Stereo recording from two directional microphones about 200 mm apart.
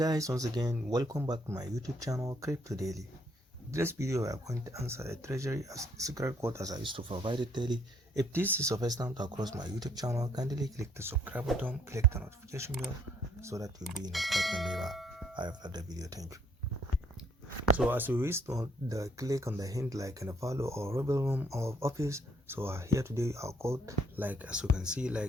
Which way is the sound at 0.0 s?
15° right (ahead or behind).